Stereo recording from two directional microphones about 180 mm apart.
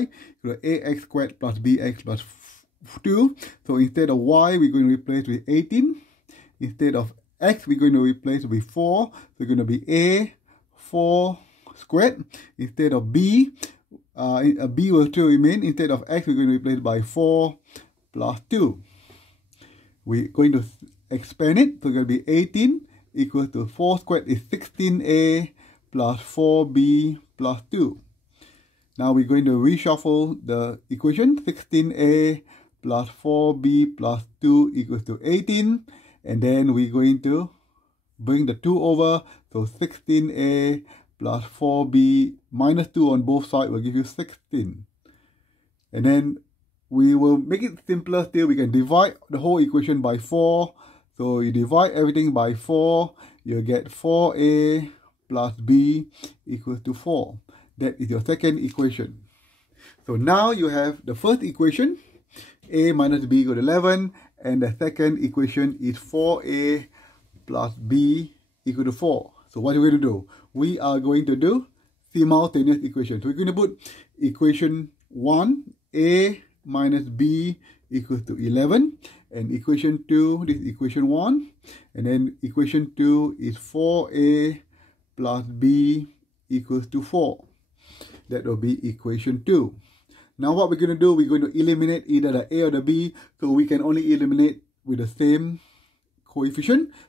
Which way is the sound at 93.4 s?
15° left (ahead or behind).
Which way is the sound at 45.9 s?
30° left (ahead or behind).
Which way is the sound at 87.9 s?
25° left (ahead or behind).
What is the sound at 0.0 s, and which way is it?
Speech, 50° left (ahead or behind).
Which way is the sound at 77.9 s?
40° left (ahead or behind).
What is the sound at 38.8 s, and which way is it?
Speech, 35° left (ahead or behind).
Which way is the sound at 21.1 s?
35° left (ahead or behind).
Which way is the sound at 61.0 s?
40° left (ahead or behind).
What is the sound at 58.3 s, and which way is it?
Speech, 35° left (ahead or behind).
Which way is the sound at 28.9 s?
35° left (ahead or behind).